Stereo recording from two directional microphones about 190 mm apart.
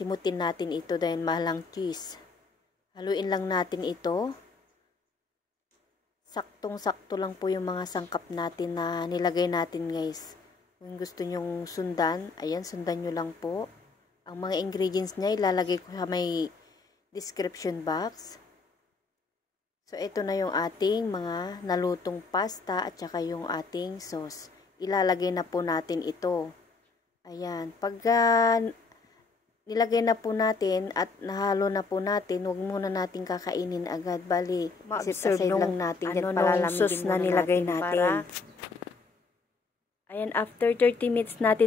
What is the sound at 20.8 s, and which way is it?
A woman's voice, 20° left (ahead or behind).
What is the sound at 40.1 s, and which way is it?
Speech, 10° left (ahead or behind).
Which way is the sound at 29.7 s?
20° left (ahead or behind).